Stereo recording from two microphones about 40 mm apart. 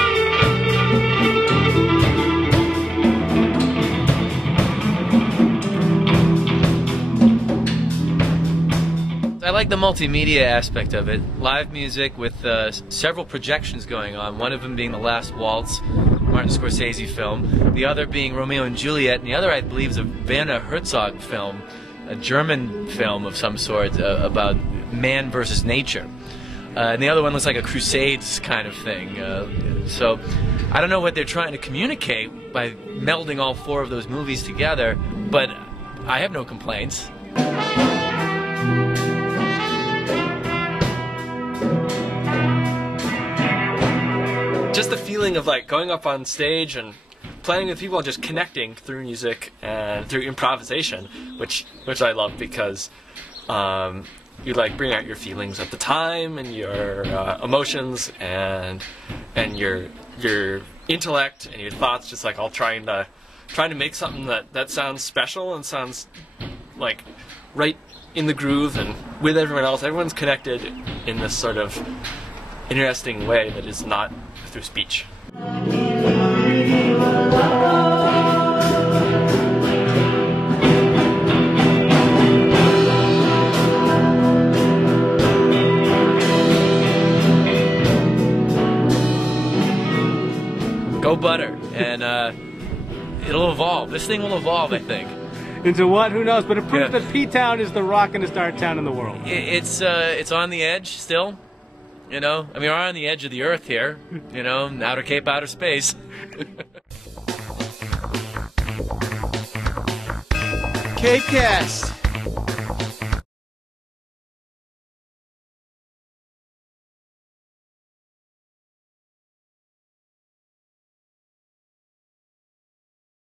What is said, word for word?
I like the multimedia aspect of it. Live music with uh, several projections going on, one of them being The Last Waltz, Martin Scorsese film, the other being Romeo and Juliet, and the other I believe is a Werner Herzog film, a German film of some sort uh, about man versus nature. Uh, and the other one looks like a Crusades kind of thing. Uh, so I don't know what they're trying to communicate by melding all four of those movies together, but I have no complaints. Just the feeling of like going up on stage and playing with people and just connecting through music and through improvisation, which which I love because um, you like bring out your feelings at the time and your uh, emotions and and your your intellect and your thoughts, just like all trying to trying to make something that that sounds special and sounds like right in the groove and with everyone else. Everyone's connected in this sort of interesting way that is not through speech. Go Butter, and uh, it'll evolve. This thing will evolve, I think. Into what? Who knows? But it proves yeah. that P-Town is the rockin'est art town in the world. It, it's uh, it's on the edge still. You know, I mean, we're on the edge of the Earth here, you know, outer Cape, outer space. K-Cast.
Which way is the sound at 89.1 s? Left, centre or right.
Right.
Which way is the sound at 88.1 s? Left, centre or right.
Right.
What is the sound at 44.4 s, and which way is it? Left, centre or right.
Music, right.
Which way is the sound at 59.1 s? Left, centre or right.
Centre.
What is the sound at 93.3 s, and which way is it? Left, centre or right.
A man's voice, centre.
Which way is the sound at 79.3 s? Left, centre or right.
Centre.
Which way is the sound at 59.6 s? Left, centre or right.
Centre.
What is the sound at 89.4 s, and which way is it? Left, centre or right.
Music, centre.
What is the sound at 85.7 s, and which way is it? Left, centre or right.
Music, centre.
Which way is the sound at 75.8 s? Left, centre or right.
Centre.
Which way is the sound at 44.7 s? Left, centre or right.
Centre.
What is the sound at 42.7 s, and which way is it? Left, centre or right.
Music, centre.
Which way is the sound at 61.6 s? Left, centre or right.
Centre.